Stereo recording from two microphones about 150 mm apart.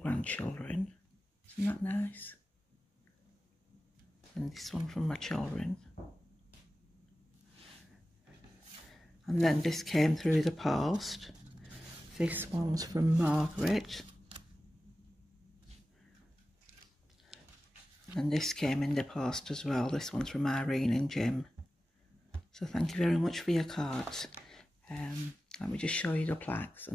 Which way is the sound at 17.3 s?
Centre (ahead or behind).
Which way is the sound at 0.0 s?
10° left (ahead or behind).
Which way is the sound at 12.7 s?
25° right (ahead or behind).